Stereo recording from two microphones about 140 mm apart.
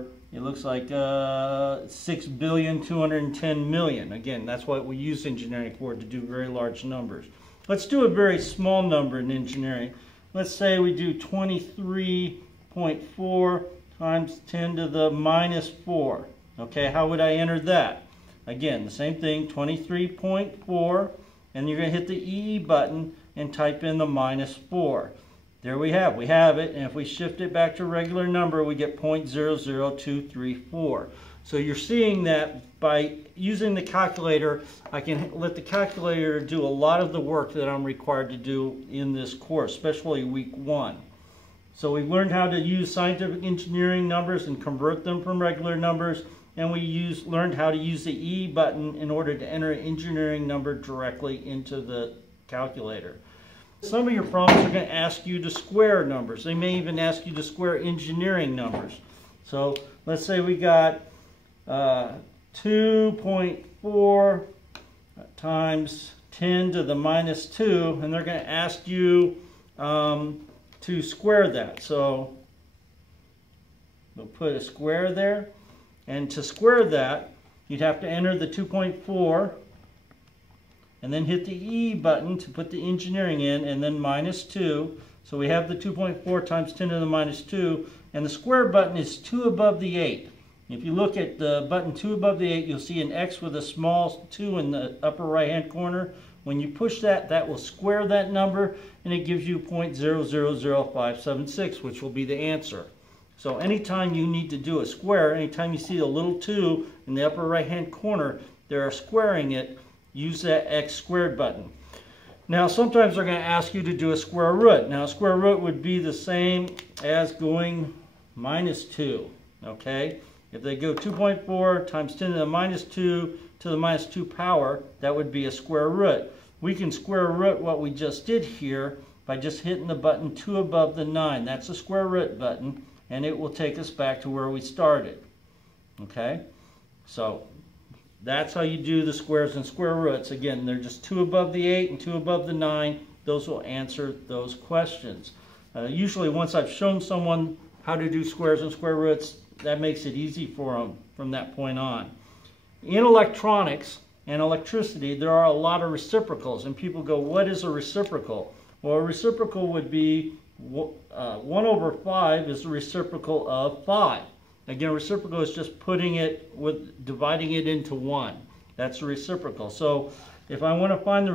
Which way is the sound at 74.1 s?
15° left (ahead or behind).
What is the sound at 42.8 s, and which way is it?
Speech, 15° left (ahead or behind).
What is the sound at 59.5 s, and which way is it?
Speech, 20° left (ahead or behind).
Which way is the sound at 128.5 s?
5° left (ahead or behind).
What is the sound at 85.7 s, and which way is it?
Speech, 10° left (ahead or behind).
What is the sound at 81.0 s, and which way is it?
A man's voice, 5° left (ahead or behind).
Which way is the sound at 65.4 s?
15° left (ahead or behind).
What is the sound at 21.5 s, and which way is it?
A man's voice, centre (ahead or behind).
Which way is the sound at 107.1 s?
10° left (ahead or behind).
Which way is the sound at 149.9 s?
10° left (ahead or behind).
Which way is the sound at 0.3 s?
5° right (ahead or behind).